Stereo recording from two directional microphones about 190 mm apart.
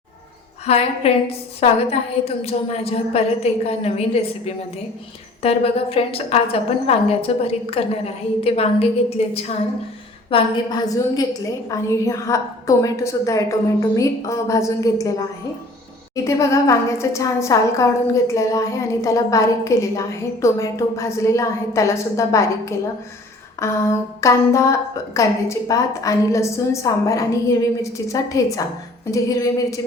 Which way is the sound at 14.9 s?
20° left (ahead or behind).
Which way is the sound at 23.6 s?
15° left (ahead or behind).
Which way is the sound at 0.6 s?
35° left (ahead or behind).